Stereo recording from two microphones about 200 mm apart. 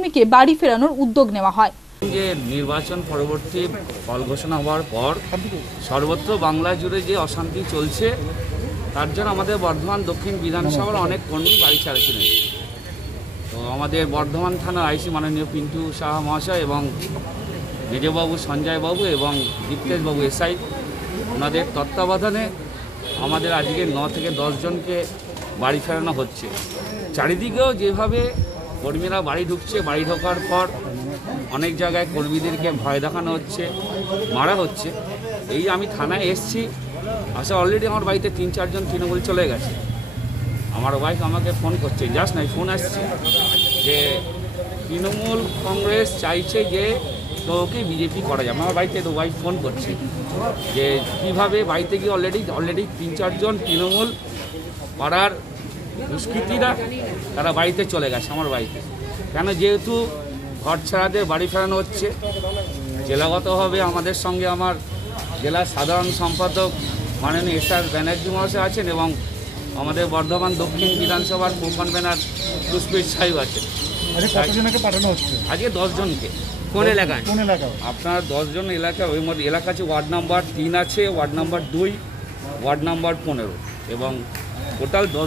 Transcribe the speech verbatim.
কে বাড়ি ফেরানোর উদ্যোগ নেওয়া হয়। যে নির্বাচন পরবর্তী ফল ঘোষণা হওয়ার পর সর্বত্র বাংলা জুড়ে যে অশান্তি চলছে তার জন্য আমাদের বর্ধমান দক্ষিণ বিধানসভার অনেক কর্মী বাড়ি ছাড়ছিলেন। তো আমাদের বর্ধমান থানার আইসি মাননীয় পিন্টু সাহা মহাশয় এবং মেজবাবু সঞ্জয়বাবু এবং দীপ্তেশবাবু এসআই ওনাদের তত্ত্বাবধানে আমাদের আজকে ন থেকে দশ জনকে বাড়ি ফেরানো হচ্ছে। চারিদিকেও যেভাবে কর্মীরা বাড়ি ঢুকছে, বাড়ি ঢোকার পর অনেক জায়গায় কর্মীদেরকে ভয় দেখানো হচ্ছে, মারা হচ্ছে। এই আমি থানায় এসছি, আসলে অলরেডি আমার বাড়িতে তিন চারজন তৃণমূল চলে গেছে। আমার ওয়াইফ আমাকে ফোন করছে, জাস্ট নাই ফোন আসছে যে তৃণমূল কংগ্রেস চাইছে যে তোকে বিজেপি করা যাবে। আমার বাড়িতে তো ওয়াইফ ফোন করছে যে কীভাবে বাড়িতে গিয়ে অলরেডি অলরেডি তিন চারজন তৃণমূল পাড়ার দুষ্কৃতীরা তারা বাড়িতে চলে গেছে আমার বাড়িতে। কেন? যেহেতু ঘর ছাড়াদের বাড়ি ফেরানো হচ্ছে। জেলাগতভাবে আমাদের সঙ্গে আমার জেলার সাধারণ সম্পাদক মাননীয় এস আর ব্যানার্জি মহাশয় আছেন এবং আমাদের বর্ধমান দক্ষিণ বিধানসভার কনভেনার পুষ্পিত সাহেব আছেন। পাঠানো হচ্ছে আজকে দশজনকে। কোন এলাকায়? কোন এলাকায়? আপনার দশজন এলাকা, ওই মধ্যে এলাকা আছে ওয়ার্ড নাম্বার তিন আছে, ওয়ার্ড নাম্বার দুই, ওয়ার্ড নাম্বার পনেরো এবং টোটাল দশ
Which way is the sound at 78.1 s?
5° left (ahead or behind).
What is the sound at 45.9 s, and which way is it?
Speech, centre (ahead or behind).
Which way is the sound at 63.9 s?
5° left (ahead or behind).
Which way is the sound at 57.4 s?
5° left (ahead or behind).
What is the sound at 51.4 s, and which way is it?
Speech, centre (ahead or behind).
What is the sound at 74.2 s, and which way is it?
Speech, 45° right (ahead or behind).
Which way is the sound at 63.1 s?
Centre (ahead or behind).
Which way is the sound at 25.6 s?
Centre (ahead or behind).